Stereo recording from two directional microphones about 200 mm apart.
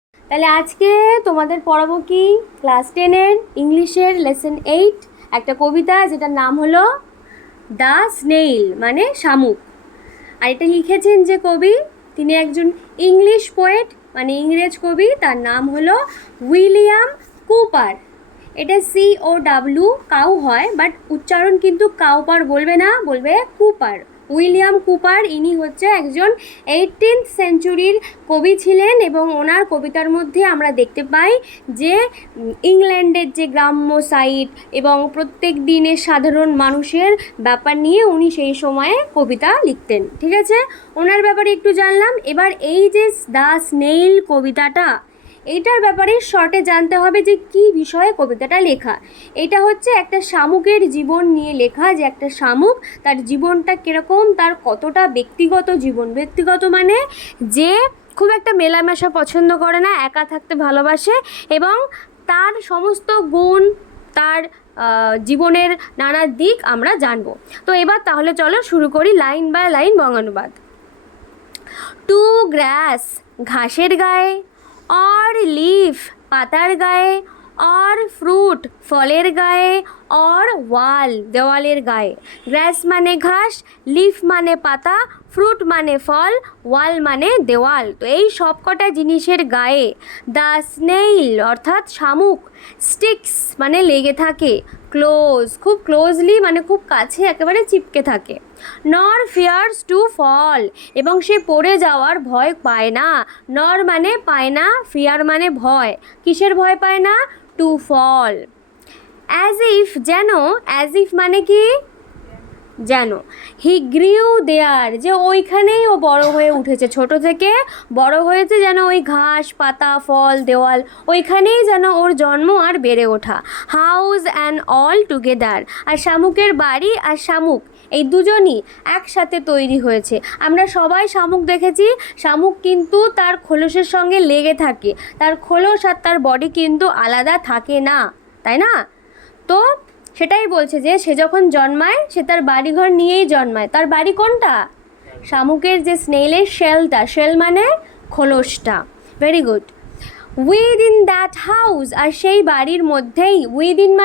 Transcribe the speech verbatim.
তাহলে আজকে তোমাদের পড়াবো কি ক্লাস টেনের ইংলিশের লেসন এইট একটা কবিতা যেটার নাম হলো দ্য স্নেইল মানে শামুক। আর এটা লিখেছেন যে কবি তিনি একজন ইংলিশ পোয়েট মানে ইংরেজ কবি, তার নাম হলো উইলিয়াম কুপার। এটা সি ও ডাব্লিউ কাউ হয়, বাট উচ্চারণ কিন্তু কাউপার বলবে না, বলবে কুপার। উইলিয়াম কুপার ইনি হচ্ছে একজন এইটিন্থ সেঞ্চুরির কবি ছিলেন এবং ওনার কবিতার মধ্যে আমরা দেখতে পাই যে ইংল্যান্ডের যে গ্রাম্য সাইট এবং প্রত্যেক দিনের সাধারণ মানুষের ব্যাপার নিয়ে উনি সেই সময়ে কবিতা লিখতেন। ঠিক আছে, ওনার ব্যাপারে একটু জানলাম। এবার এই যে দ্য স্নেইল কবিতাটা, এইটার ব্যাপারে শর্টে জানতে হবে যে কি বিষয়ে কবিতাটা লেখা। এটা হচ্ছে একটা শামুকের জীবন নিয়ে লেখা, যে একটা শামুক তার জীবনটা কীরকম, তার কতটা ব্যক্তিগত জীবন। ব্যক্তিগত মানে যে খুব একটা মেলামেশা পছন্দ করে না, একা থাকতে ভালোবাসে এবং তার সমস্ত গুণ, তার জীবনের নানা দিক আমরা জানবো। তো এবার তাহলে চলো শুরু করি লাইন বাই লাইন বঙ্গানুবাদ। টু গ্রাস ঘাসের গায়ে, অর লিফ পাতার গায়ে, অর ফ্রুট ফলের গায়ে, অর ওয়াল দেওয়ালের গায়ে। গ্রাস মানে ঘাস, লিফ মানে পাতা, ফ্রুট মানে ফল, ওয়াল মানে দেওয়াল। তো এই সবকটা জিনিসের গায়ে দ্য স্নেইল অর্থাৎ শামুক, স্টিক্স মানে লেগে থাকে, ক্লোজ খুব ক্লোজলি মানে খুব কাছে একেবারে চিপকে থাকে, নর ফিয়ার্স টু ফল এবং সে পড়ে যাওয়ার ভয় পায় না। নর মানে পায় না, ফিয়ার মানে ভয়। কিসের ভয় পায় না? To fall. অ্যাজ ইফ যেন, অ্যাজ ইফ মানে কি যেন। হি গ্রিউ দেয়ার যে ওইখানেই ও বড় হয়ে উঠেছে, ছোট থেকে বড় হয়েছে যেন ওই ঘাস পাতা ফল দেওয়াল ওইখানেই যেন ওর জন্ম আর বেড়ে ওঠা। হাউস অ্যান্ড অল টুগেদার, আর শামুকের বাড়ি আর শামুক এই দুজনই একসাথে তৈরি হয়েছে। আমরা সবাই শামুক দেখেছি, শামুক কিন্তু তার খোলসের সঙ্গে লেগে থাকে, তার খোলস আর তার বডি কিন্তু আলাদা থাকে না, তাই না? তো সেটাই বলছে যে সে যখন জন্মায় সে তার বাড়িঘর নিয়েই জন্মায়। তার বাড়ি কোনটা? শামুকের যে স্নেইলের শেলটা, শেল মানে খোলসটা। Very good. Within that house, আর সেই বাড়ির মধ্যেই, উইদিন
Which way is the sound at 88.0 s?
50° left (ahead or behind).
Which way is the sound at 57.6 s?
50° left (ahead or behind).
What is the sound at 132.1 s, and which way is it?
A woman's voice, 35° left (ahead or behind).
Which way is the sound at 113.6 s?
45° left (ahead or behind).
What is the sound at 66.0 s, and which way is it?
A woman's voice, 45° left (ahead or behind).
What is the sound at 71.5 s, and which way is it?
A woman's voice, 50° left (ahead or behind).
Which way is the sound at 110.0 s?
50° left (ahead or behind).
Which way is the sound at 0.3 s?
35° left (ahead or behind).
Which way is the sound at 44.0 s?
50° left (ahead or behind).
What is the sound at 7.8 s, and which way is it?
A woman's voice, 45° left (ahead or behind).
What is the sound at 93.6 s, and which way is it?
A woman's voice, 45° left (ahead or behind).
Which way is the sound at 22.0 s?
40° left (ahead or behind).